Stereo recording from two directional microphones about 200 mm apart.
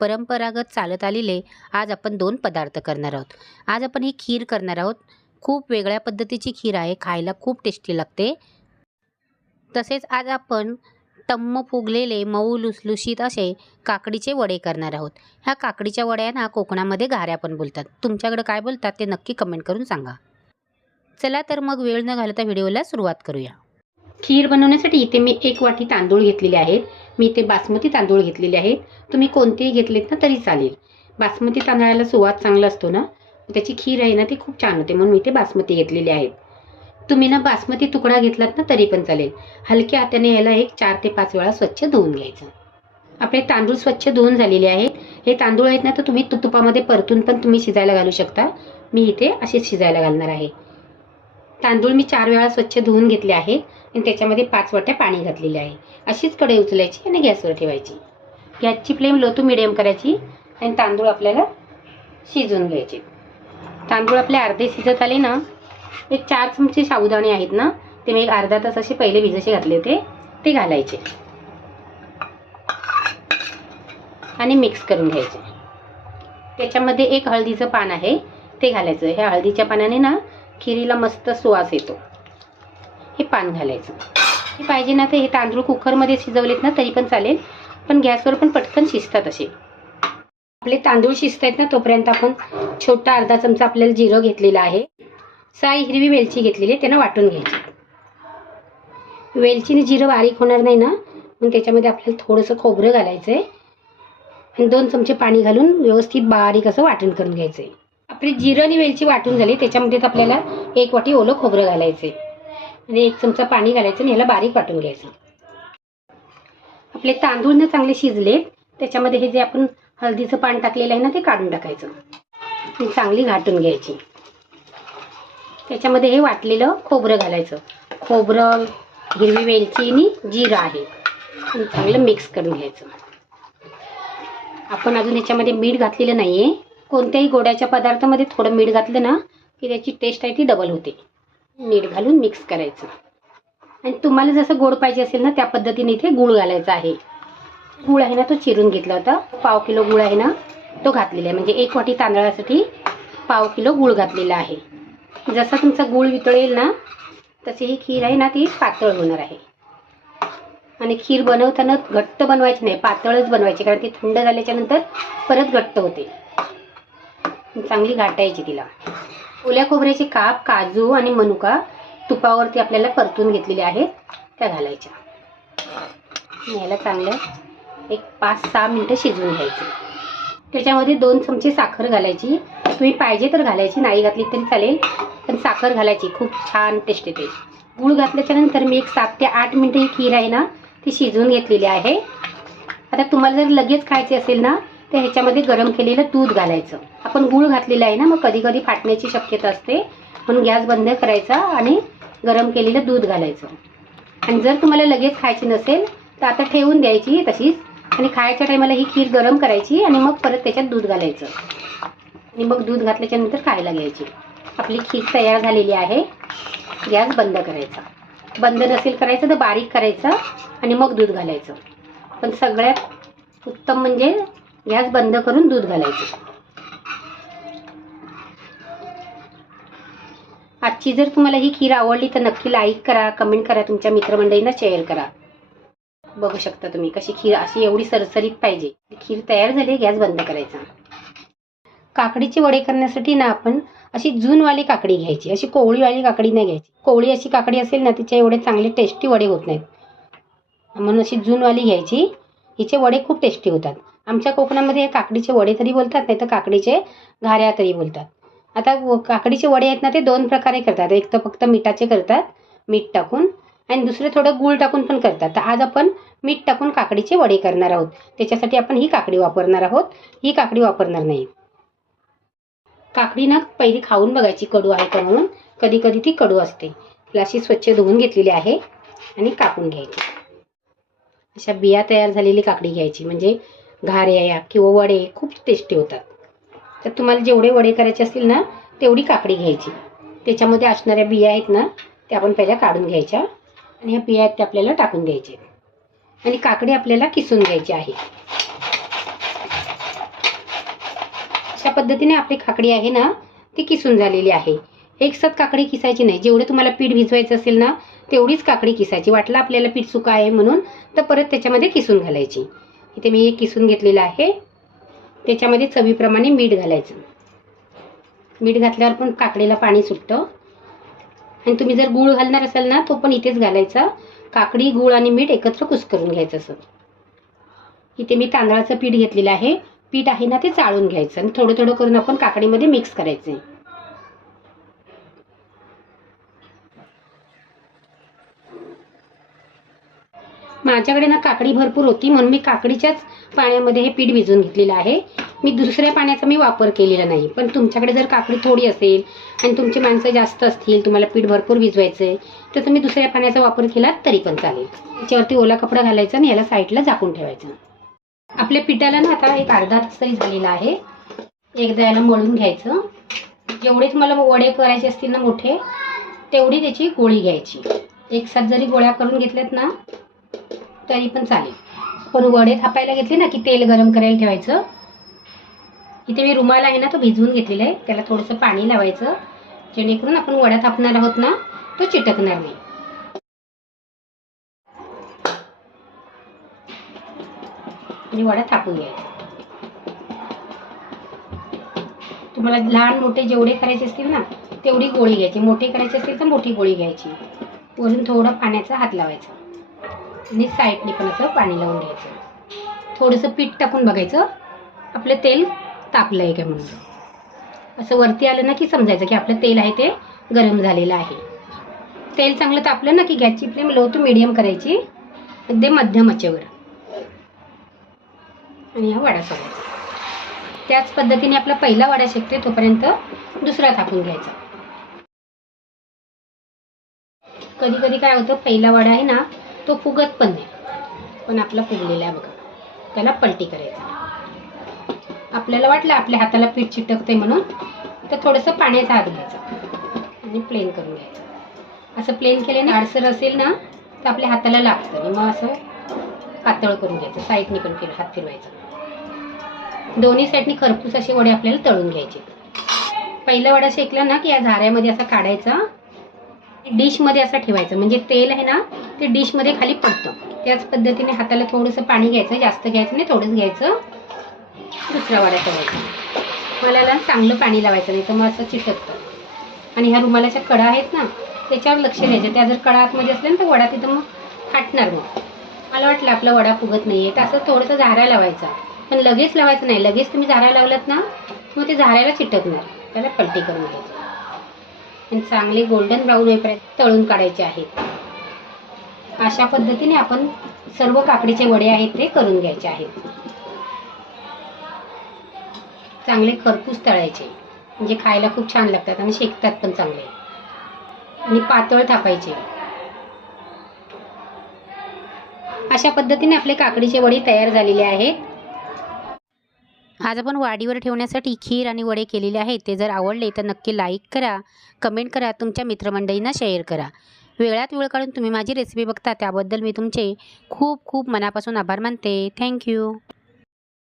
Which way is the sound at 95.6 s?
40° left (ahead or behind).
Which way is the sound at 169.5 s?
15° right (ahead or behind).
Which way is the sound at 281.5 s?
40° left (ahead or behind).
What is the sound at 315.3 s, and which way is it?
A woman's voice, 35° left (ahead or behind).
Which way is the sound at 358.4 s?
45° left (ahead or behind).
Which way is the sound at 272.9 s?
35° left (ahead or behind).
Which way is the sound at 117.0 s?
10° right (ahead or behind).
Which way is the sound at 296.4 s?
40° left (ahead or behind).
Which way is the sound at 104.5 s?
45° left (ahead or behind).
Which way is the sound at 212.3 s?
10° right (ahead or behind).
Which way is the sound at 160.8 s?
10° right (ahead or behind).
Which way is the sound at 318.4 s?
50° left (ahead or behind).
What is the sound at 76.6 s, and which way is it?
A woman's voice, 5° right (ahead or behind).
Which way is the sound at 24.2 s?
50° left (ahead or behind).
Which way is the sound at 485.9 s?
55° left (ahead or behind).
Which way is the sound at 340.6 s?
50° left (ahead or behind).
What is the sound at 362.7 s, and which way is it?
A woman's voice, 60° left (ahead or behind).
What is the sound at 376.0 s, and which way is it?
A woman's voice, 55° left (ahead or behind).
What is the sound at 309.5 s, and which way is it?
A woman's voice, 35° left (ahead or behind).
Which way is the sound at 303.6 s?
45° left (ahead or behind).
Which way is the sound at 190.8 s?
10° right (ahead or behind).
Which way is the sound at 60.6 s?
10° left (ahead or behind).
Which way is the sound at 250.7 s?
Centre (ahead or behind).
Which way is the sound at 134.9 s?
Centre (ahead or behind).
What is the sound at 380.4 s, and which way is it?
A woman's voice, 60° left (ahead or behind).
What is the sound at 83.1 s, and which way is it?
A woman's voice, centre (ahead or behind).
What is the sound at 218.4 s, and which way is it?
A woman's voice, 10° right (ahead or behind).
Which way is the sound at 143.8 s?
10° right (ahead or behind).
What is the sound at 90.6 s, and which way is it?
A woman's voice, 40° left (ahead or behind).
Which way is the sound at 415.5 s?
55° left (ahead or behind).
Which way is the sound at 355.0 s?
35° left (ahead or behind).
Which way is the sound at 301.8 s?
40° left (ahead or behind).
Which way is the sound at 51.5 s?
45° left (ahead or behind).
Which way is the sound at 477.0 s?
55° left (ahead or behind).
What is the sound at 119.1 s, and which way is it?
A woman's voice, 10° right (ahead or behind).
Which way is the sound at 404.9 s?
60° left (ahead or behind).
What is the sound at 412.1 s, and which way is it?
A woman's voice, 50° left (ahead or behind).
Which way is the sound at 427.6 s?
60° left (ahead or behind).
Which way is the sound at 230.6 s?
5° right (ahead or behind).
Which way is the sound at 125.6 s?
10° right (ahead or behind).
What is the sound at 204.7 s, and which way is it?
A woman's voice, 10° right (ahead or behind).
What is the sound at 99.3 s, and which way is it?
Speech, 40° left (ahead or behind).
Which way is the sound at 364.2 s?
60° left (ahead or behind).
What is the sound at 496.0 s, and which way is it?
A woman's voice, 60° left (ahead or behind).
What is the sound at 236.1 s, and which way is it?
A woman's voice, 10° right (ahead or behind).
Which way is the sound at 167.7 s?
10° right (ahead or behind).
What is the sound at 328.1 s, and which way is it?
A woman's voice, 35° left (ahead or behind).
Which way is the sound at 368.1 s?
60° left (ahead or behind).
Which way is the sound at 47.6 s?
45° left (ahead or behind).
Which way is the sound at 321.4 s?
50° left (ahead or behind).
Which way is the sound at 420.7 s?
55° left (ahead or behind).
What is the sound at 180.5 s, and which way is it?
Speech, 15° right (ahead or behind).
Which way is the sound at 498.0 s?
60° left (ahead or behind).